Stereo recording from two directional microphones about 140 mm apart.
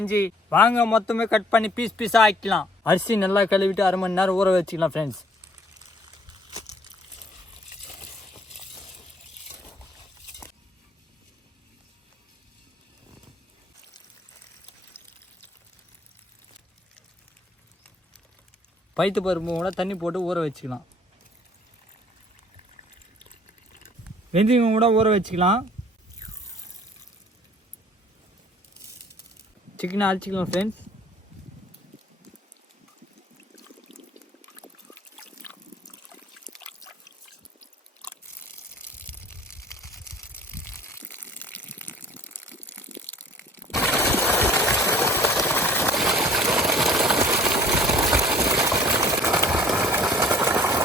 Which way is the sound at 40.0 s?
15° left (ahead or behind).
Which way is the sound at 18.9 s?
5° left (ahead or behind).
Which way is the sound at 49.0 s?
20° right (ahead or behind).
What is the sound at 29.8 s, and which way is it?
Speech, 10° left (ahead or behind).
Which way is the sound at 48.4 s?
20° right (ahead or behind).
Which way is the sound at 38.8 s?
15° left (ahead or behind).